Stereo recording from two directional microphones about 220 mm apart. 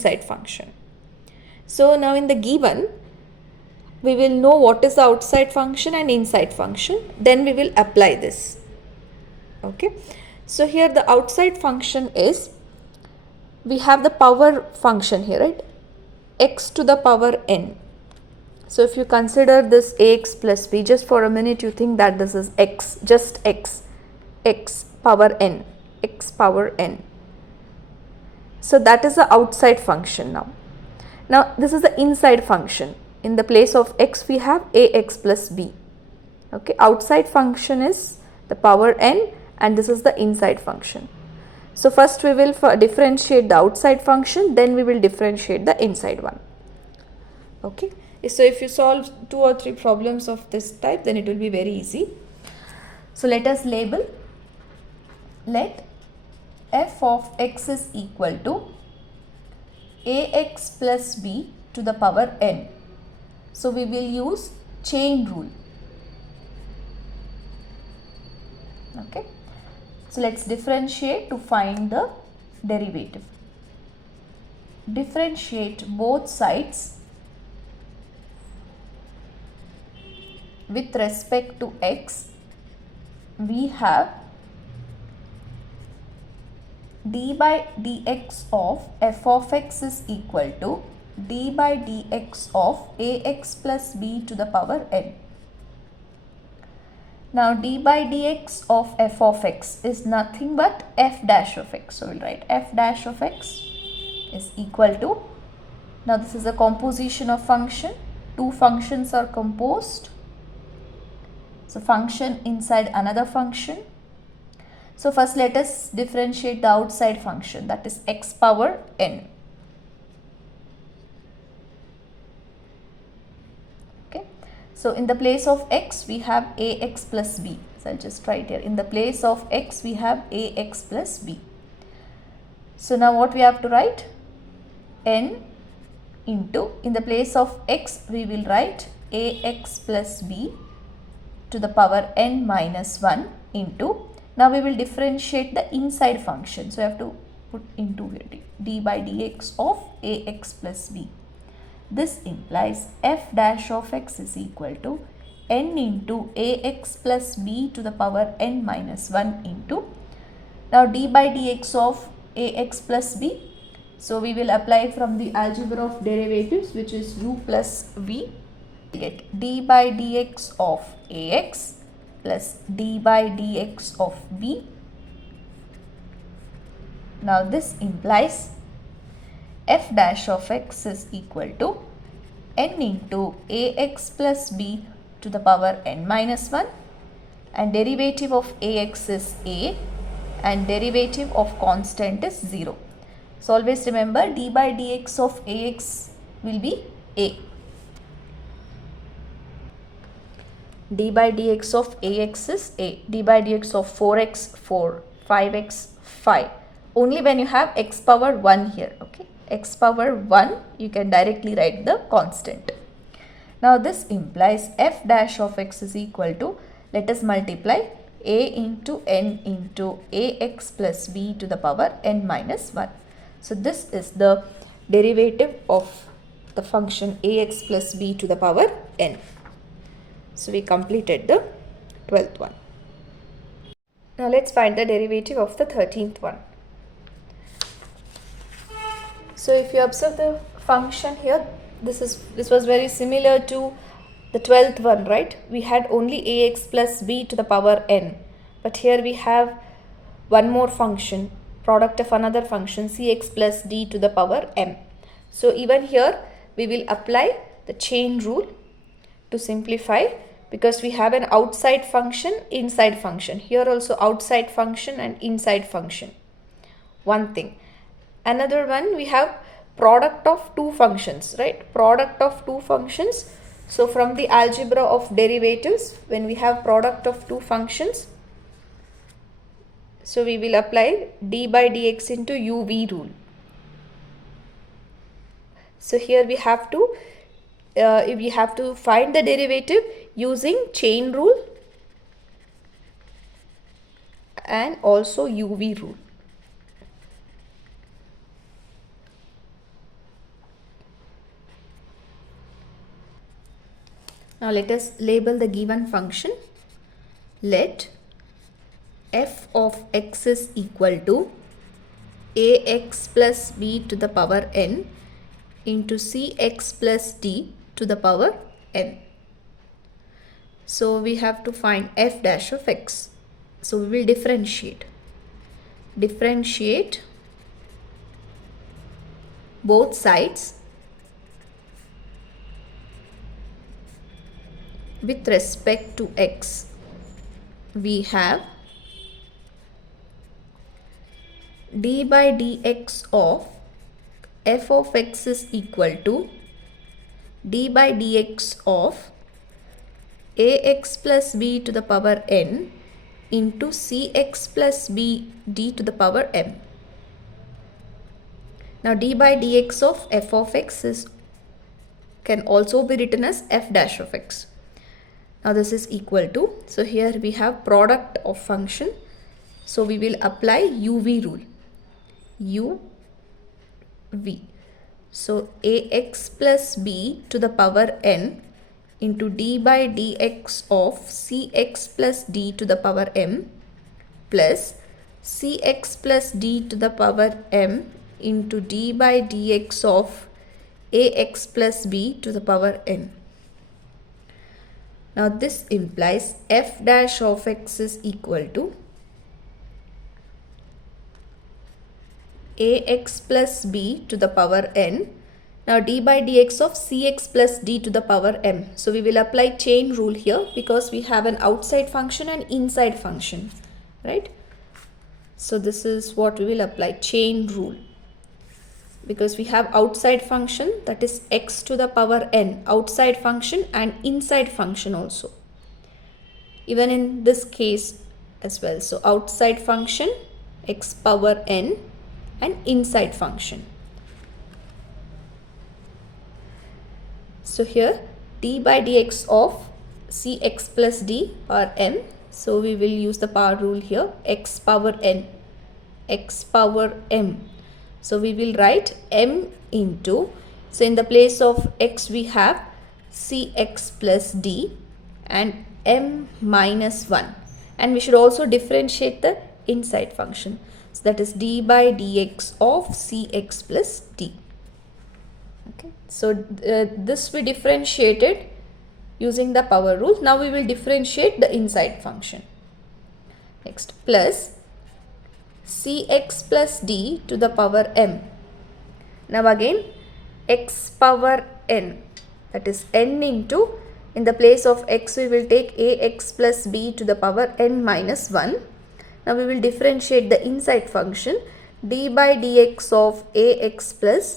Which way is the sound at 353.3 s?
45° left (ahead or behind).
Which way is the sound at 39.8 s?
10° left (ahead or behind).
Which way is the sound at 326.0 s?
50° left (ahead or behind).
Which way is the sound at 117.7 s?
5° left (ahead or behind).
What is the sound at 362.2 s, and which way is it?
A woman's voice, 45° left (ahead or behind).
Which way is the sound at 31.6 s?
10° left (ahead or behind).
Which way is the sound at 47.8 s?
35° right (ahead or behind).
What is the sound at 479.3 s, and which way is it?
A woman's voice, 10° left (ahead or behind).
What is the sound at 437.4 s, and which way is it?
A woman's voice, 30° left (ahead or behind).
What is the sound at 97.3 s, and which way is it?
A woman's voice, 5° left (ahead or behind).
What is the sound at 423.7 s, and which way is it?
Speech, 30° left (ahead or behind).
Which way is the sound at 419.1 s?
30° left (ahead or behind).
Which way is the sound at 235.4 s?
10° right (ahead or behind).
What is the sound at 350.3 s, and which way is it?
A woman's voice, 45° left (ahead or behind).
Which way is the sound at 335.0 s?
45° left (ahead or behind).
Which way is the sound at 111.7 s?
10° left (ahead or behind).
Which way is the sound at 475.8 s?
20° left (ahead or behind).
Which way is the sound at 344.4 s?
50° left (ahead or behind).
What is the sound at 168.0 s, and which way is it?
A woman's voice, 10° left (ahead or behind).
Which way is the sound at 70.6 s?
15° left (ahead or behind).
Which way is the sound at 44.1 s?
10° left (ahead or behind).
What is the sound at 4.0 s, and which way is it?
A woman's voice, 25° right (ahead or behind).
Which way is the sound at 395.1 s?
45° left (ahead or behind).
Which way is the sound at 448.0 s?
30° left (ahead or behind).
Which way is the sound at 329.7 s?
50° left (ahead or behind).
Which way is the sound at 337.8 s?
45° left (ahead or behind).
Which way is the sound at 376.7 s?
45° left (ahead or behind).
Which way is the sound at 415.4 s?
30° left (ahead or behind).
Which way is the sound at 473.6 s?
20° left (ahead or behind).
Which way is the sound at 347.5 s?
45° left (ahead or behind).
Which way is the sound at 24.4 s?
5° left (ahead or behind).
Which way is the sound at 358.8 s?
45° left (ahead or behind).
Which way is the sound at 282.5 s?
5° right (ahead or behind).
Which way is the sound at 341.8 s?
50° left (ahead or behind).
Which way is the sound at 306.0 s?
50° left (ahead or behind).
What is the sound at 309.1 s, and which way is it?
A woman's voice, 50° left (ahead or behind).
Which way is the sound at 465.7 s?
20° left (ahead or behind).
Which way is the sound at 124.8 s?
10° left (ahead or behind).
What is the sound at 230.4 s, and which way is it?
A woman's voice, 35° right (ahead or behind).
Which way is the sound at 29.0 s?
5° left (ahead or behind).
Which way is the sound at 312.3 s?
45° left (ahead or behind).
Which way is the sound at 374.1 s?
45° left (ahead or behind).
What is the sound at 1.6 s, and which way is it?
A woman's voice, 30° right (ahead or behind).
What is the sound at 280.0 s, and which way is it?
A woman's voice, 5° right (ahead or behind).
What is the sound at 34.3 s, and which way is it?
A woman's voice, 10° right (ahead or behind).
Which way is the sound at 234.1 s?
5° right (ahead or behind).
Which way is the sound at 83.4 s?
10° left (ahead or behind).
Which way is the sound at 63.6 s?
15° left (ahead or behind).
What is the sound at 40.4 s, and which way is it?
A woman's voice, 5° right (ahead or behind).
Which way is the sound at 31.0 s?
10° left (ahead or behind).